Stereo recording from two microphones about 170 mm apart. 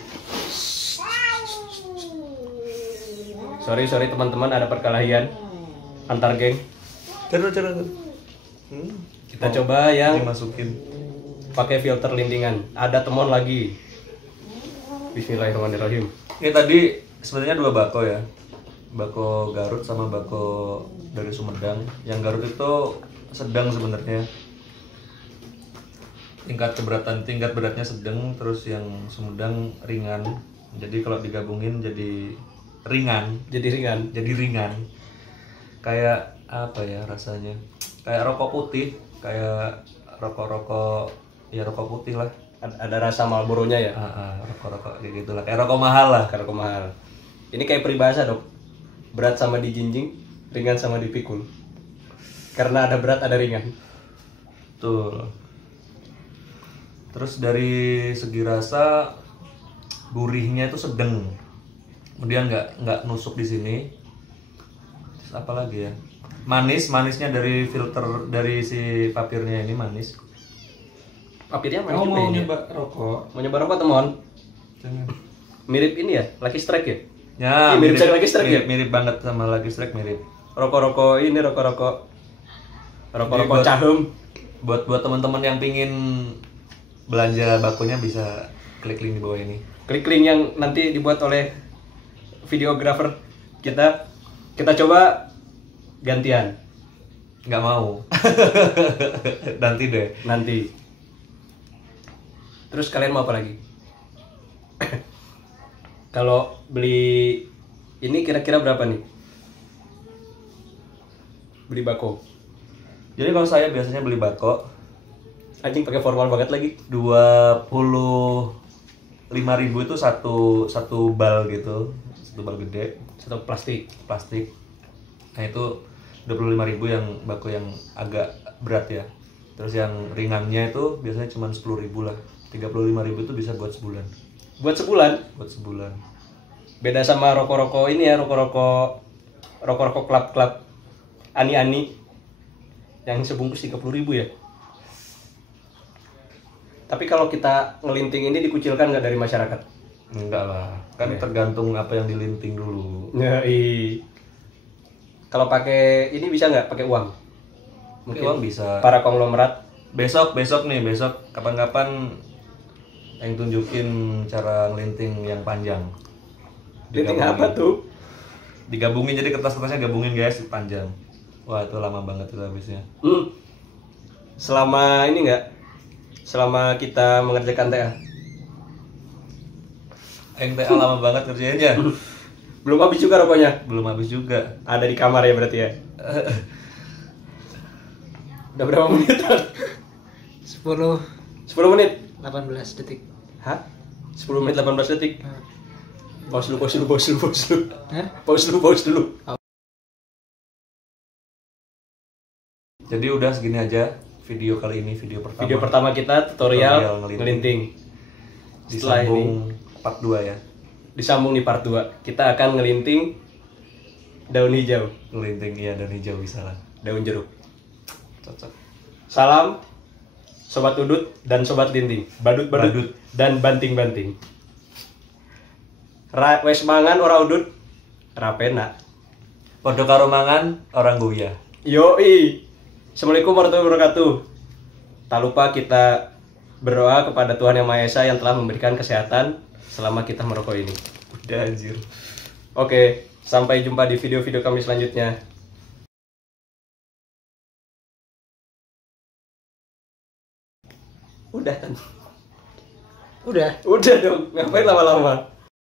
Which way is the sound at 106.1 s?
10° left (ahead or behind).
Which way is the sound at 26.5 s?
15° right (ahead or behind).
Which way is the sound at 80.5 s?
15° left (ahead or behind).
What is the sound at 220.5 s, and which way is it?
Speech, 10° left (ahead or behind).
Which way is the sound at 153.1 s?
15° left (ahead or behind).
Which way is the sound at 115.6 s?
20° left (ahead or behind).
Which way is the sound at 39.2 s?
15° right (ahead or behind).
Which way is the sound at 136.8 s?
10° left (ahead or behind).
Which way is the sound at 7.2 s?
10° right (ahead or behind).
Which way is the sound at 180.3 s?
20° right (ahead or behind).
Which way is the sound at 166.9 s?
20° left (ahead or behind).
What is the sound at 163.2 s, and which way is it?
Mantra, 20° right (ahead or behind).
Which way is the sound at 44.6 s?
15° right (ahead or behind).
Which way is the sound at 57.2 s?
15° right (ahead or behind).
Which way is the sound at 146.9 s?
15° left (ahead or behind).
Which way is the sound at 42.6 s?
15° left (ahead or behind).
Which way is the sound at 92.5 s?
10° left (ahead or behind).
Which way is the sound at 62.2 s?
15° right (ahead or behind).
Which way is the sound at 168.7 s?
20° right (ahead or behind).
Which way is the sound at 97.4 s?
15° right (ahead or behind).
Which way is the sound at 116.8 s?
15° right (ahead or behind).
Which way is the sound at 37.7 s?
15° right (ahead or behind).